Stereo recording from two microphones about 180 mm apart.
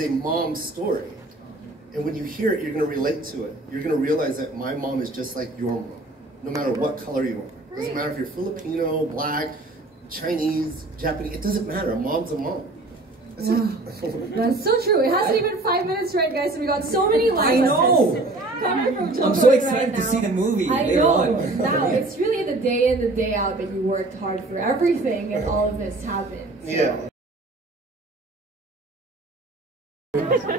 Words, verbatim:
a mom's story. And when you hear it, you're going to relate to it. You're going to realize that my mom is just like your mom, no matter what color you are. It doesn't matter if you're Filipino, black, Chinese, Japanese. It doesn't matter. A mom's a mom. That's wow. it. That's so true. It hasn't even five minutes, right, guys? And we got so many live I know. Coming from I'm so excited right to see the movie. I later know. On. Now, it's really the day in, the day out that you worked hard for everything, and all of this happened. So. Yeah.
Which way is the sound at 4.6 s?
50° right (ahead or behind).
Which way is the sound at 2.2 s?
50° right (ahead or behind).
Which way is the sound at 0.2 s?
50° right (ahead or behind).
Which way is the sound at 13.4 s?
60° right (ahead or behind).